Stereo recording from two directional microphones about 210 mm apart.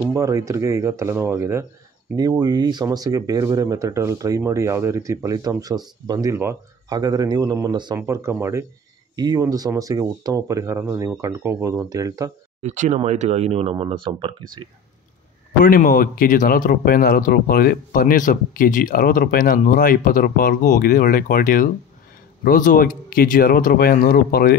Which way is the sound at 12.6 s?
35° right (ahead or behind).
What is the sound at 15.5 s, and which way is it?
Speech, 40° left (ahead or behind).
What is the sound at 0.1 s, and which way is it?
Speech, 15° right (ahead or behind).